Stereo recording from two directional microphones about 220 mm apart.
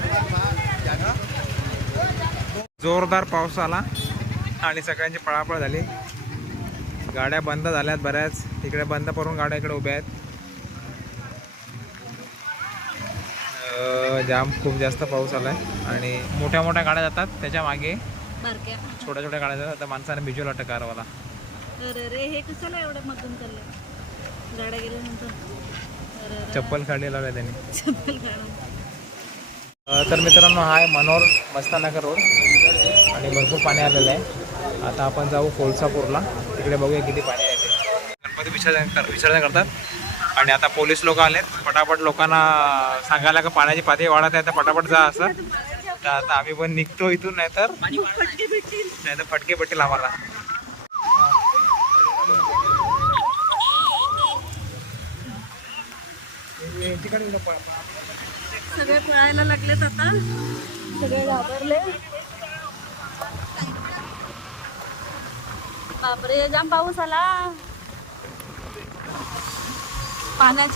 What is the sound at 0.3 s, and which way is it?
Vehicle, 40° right (ahead or behind).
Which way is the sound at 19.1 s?
5° left (ahead or behind).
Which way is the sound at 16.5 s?
5° left (ahead or behind).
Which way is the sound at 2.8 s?
Centre (ahead or behind).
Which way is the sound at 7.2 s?
5° left (ahead or behind).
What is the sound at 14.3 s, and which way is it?
Speech, 5° left (ahead or behind).